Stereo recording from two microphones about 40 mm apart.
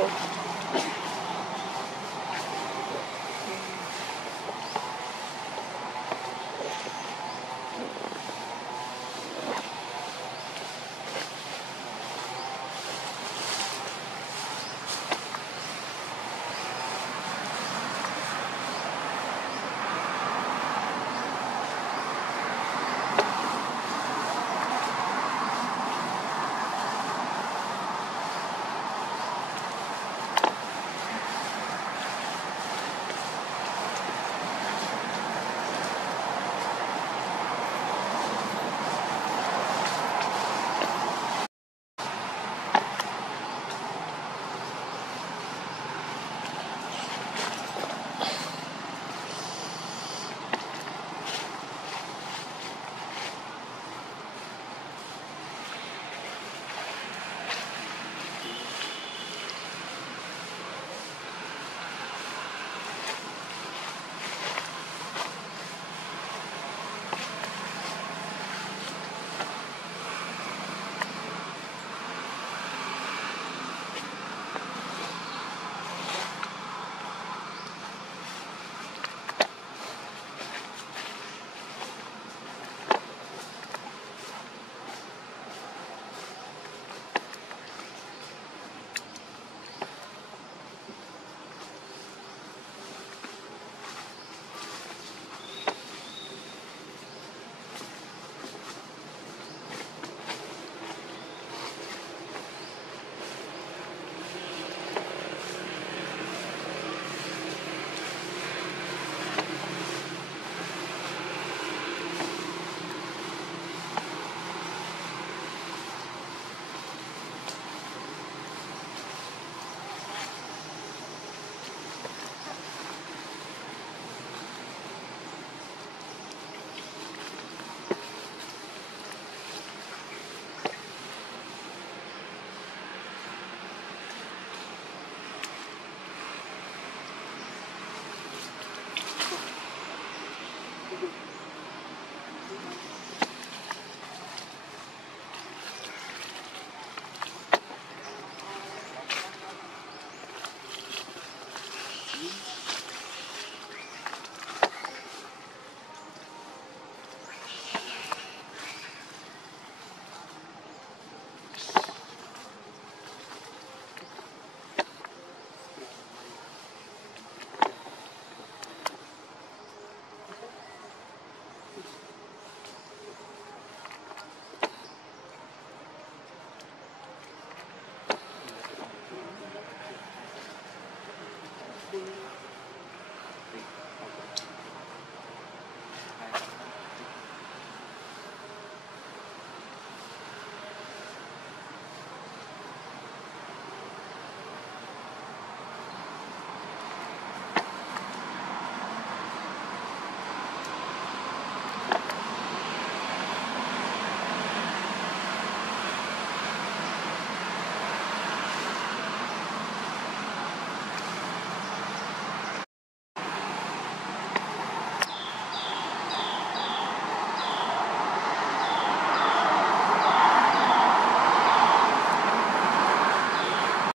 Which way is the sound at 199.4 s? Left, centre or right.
Right.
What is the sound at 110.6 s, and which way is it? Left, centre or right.
Vehicle, right.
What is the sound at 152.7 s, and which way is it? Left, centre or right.
Vehicle, right.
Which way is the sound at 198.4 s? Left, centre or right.
Right.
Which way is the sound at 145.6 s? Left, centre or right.
Right.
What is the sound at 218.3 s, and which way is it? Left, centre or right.
Train, centre.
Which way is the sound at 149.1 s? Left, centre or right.
Left.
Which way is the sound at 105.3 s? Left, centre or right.
Right.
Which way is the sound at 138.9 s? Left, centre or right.
Right.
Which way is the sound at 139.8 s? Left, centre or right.
Right.